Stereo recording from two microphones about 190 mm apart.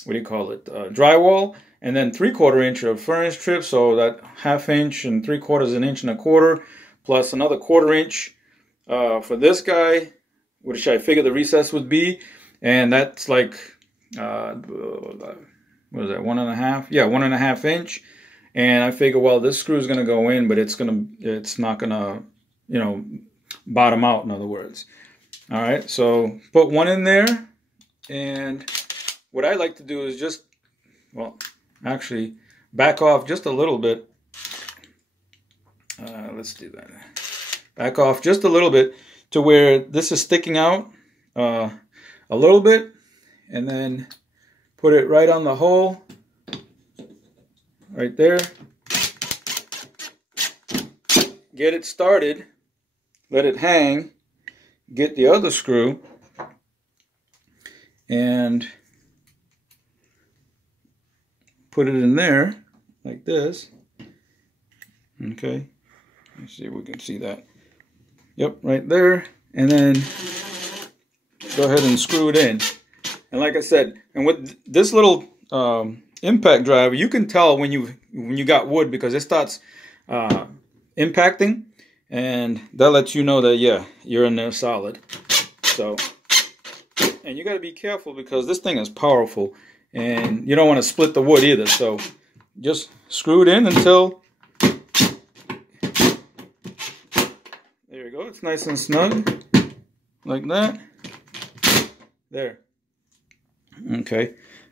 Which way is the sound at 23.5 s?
5° left (ahead or behind).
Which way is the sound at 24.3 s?
25° left (ahead or behind).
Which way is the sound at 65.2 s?
Centre (ahead or behind).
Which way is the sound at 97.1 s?
5° right (ahead or behind).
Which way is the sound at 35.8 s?
5° left (ahead or behind).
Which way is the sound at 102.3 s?
10° right (ahead or behind).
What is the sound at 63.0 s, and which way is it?
Speech, 30° right (ahead or behind).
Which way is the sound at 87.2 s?
10° right (ahead or behind).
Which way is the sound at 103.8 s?
Centre (ahead or behind).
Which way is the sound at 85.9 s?
Centre (ahead or behind).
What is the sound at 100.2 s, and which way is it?
Speech, centre (ahead or behind).